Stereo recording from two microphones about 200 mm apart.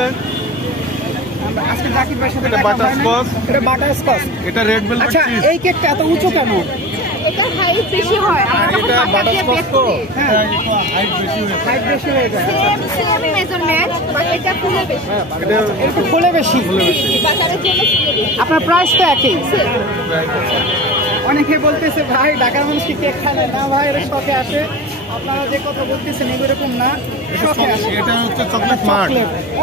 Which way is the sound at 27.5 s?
50° right (ahead or behind).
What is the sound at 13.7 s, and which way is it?
Speech, 10° right (ahead or behind).